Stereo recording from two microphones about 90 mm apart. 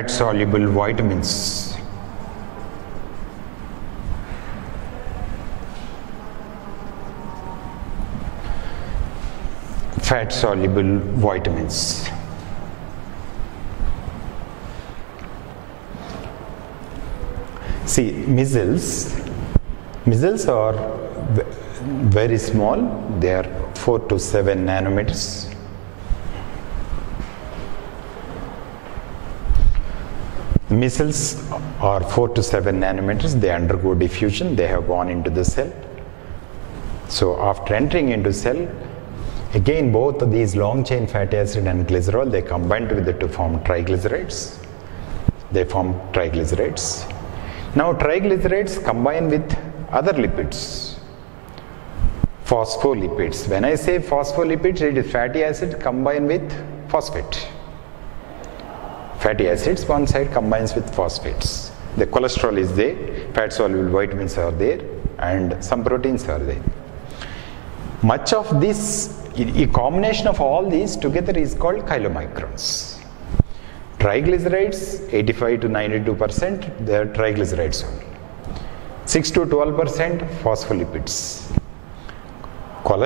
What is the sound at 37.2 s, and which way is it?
A man's voice, 15° right (ahead or behind).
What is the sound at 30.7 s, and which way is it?
A man's voice, 10° right (ahead or behind).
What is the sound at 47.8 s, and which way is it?
A man's voice, 15° right (ahead or behind).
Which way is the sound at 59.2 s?
10° right (ahead or behind).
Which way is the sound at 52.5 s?
10° right (ahead or behind).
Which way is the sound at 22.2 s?
15° right (ahead or behind).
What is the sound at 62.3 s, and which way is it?
A man's voice, 10° right (ahead or behind).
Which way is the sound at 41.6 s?
15° right (ahead or behind).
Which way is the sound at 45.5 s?
10° right (ahead or behind).